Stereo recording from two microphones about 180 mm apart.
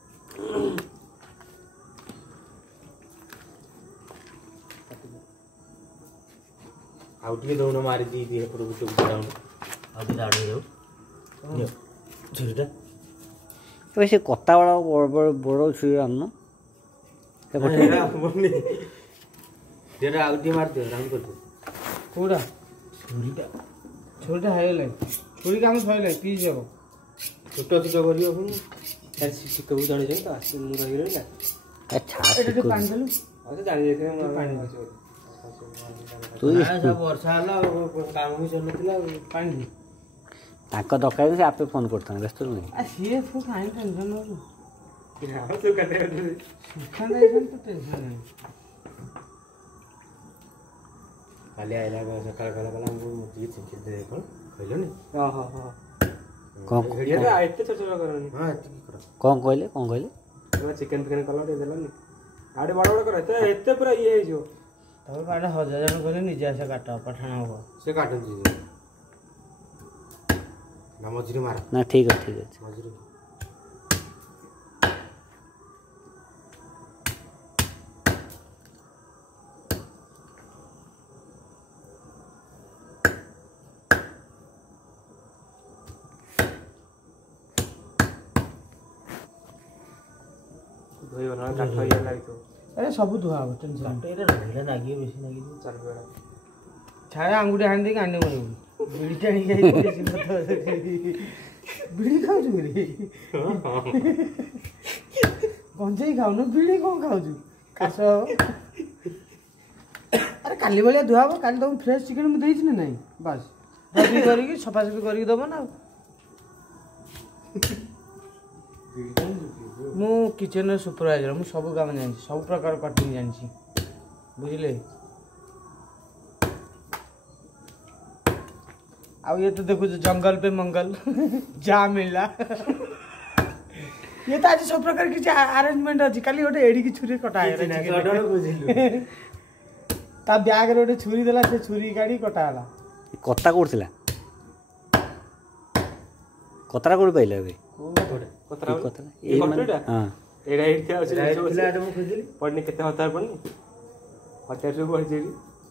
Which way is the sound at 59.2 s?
5° right (ahead or behind).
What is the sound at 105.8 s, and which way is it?
Speech, 20° right (ahead or behind).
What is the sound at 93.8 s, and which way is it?
Speech, 40° right (ahead or behind).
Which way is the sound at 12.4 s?
40° left (ahead or behind).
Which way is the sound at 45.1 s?
55° right (ahead or behind).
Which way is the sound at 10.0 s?
10° left (ahead or behind).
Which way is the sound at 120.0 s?
Centre (ahead or behind).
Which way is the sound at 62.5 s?
45° right (ahead or behind).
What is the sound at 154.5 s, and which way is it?
Speech, 15° left (ahead or behind).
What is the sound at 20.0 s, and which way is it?
Speech, 5° right (ahead or behind).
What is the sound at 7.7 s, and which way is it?
Speech, 20° left (ahead or behind).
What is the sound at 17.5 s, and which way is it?
A man's voice, 10° left (ahead or behind).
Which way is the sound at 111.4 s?
25° right (ahead or behind).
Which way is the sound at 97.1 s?
5° right (ahead or behind).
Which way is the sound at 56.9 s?
60° right (ahead or behind).